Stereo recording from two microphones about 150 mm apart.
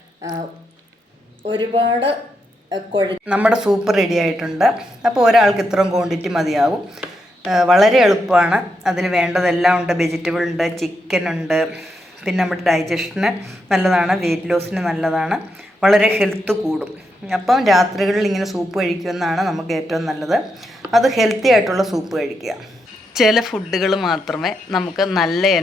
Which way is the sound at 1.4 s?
35° right (ahead or behind).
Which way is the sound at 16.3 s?
15° right (ahead or behind).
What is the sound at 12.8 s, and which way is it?
Speech, centre (ahead or behind).